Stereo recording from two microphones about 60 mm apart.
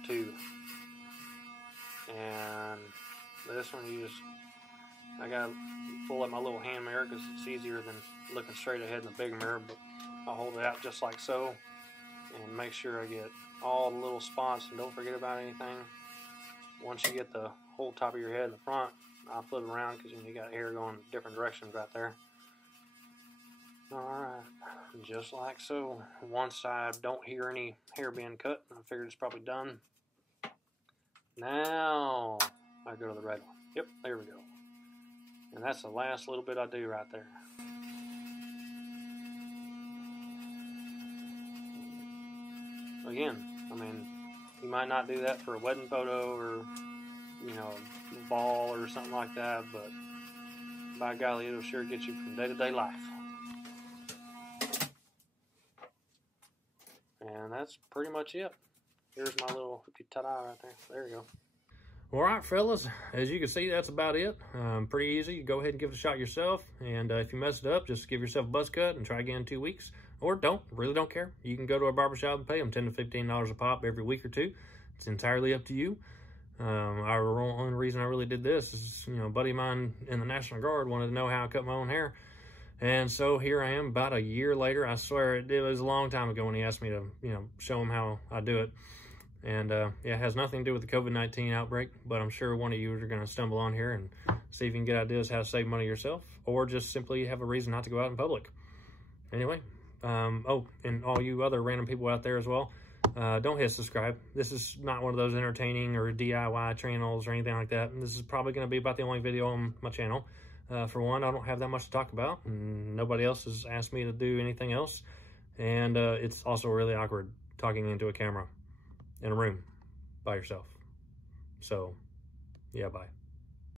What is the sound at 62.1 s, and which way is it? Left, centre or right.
Speech, left.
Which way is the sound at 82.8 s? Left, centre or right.
Left.